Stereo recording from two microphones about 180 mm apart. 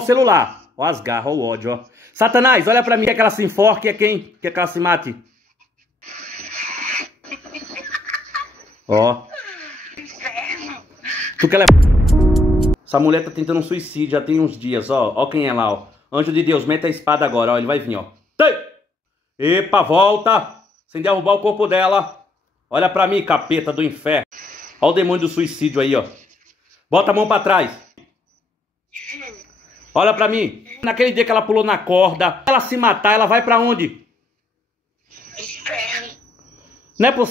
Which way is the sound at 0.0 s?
15° right (ahead or behind).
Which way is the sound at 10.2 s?
5° left (ahead or behind).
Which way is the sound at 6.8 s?
5° left (ahead or behind).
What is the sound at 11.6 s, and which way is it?
Music, centre (ahead or behind).